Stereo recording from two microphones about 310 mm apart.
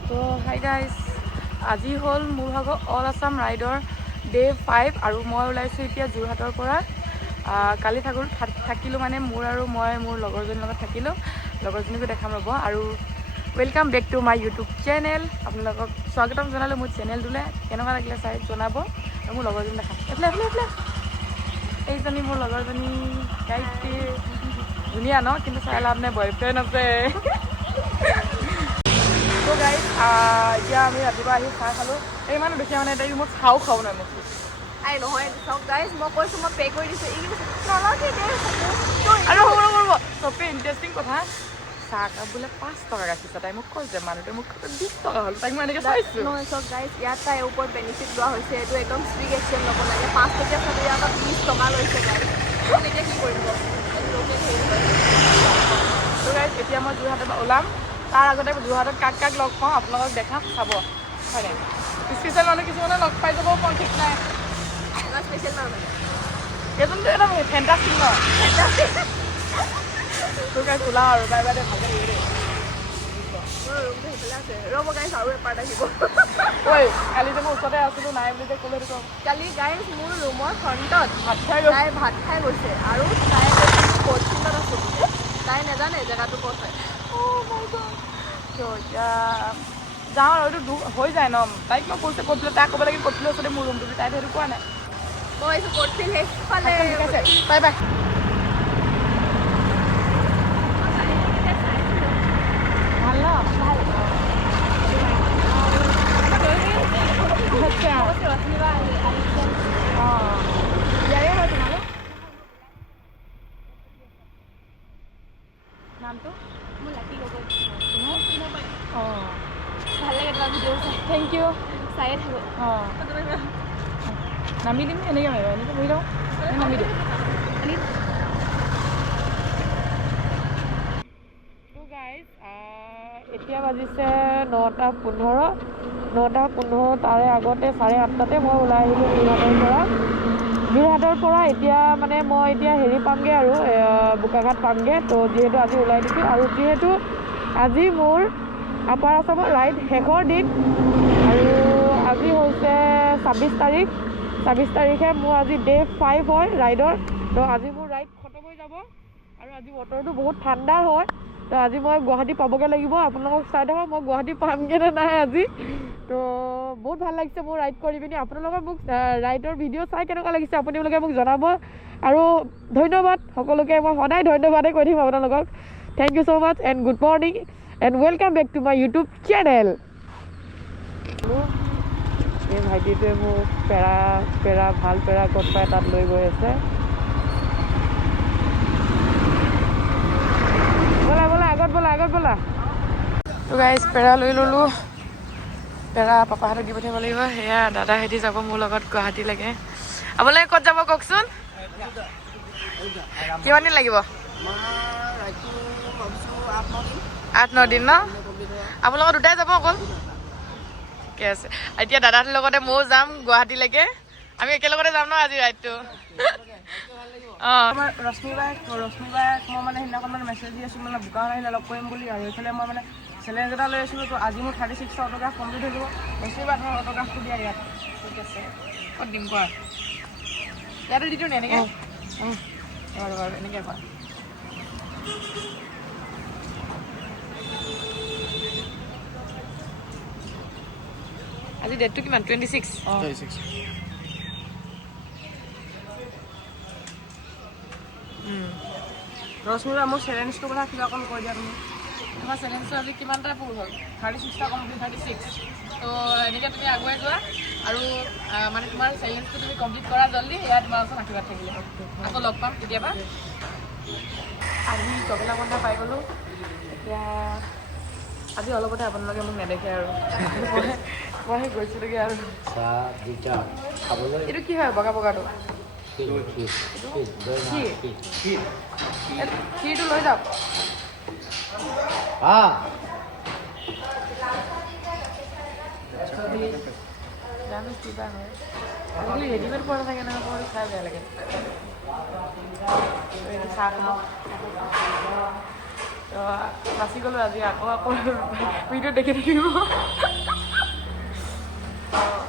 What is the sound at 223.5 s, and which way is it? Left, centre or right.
Speech, centre.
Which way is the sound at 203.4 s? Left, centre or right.
Centre.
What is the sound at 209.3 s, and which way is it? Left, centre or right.
Vehicle, centre.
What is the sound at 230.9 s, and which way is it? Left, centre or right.
Speech, left.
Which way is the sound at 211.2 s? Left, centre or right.
Centre.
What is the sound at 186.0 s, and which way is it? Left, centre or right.
Speech, centre.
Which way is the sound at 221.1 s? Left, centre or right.
Centre.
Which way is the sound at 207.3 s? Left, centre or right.
Centre.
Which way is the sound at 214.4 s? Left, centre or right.
Centre.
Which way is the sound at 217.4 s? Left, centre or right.
Centre.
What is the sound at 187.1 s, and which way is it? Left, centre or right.
Vehicle, centre.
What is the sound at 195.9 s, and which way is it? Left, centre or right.
Speech, centre.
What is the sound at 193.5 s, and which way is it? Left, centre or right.
Speech, centre.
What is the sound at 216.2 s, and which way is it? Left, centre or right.
Hiccup, centre.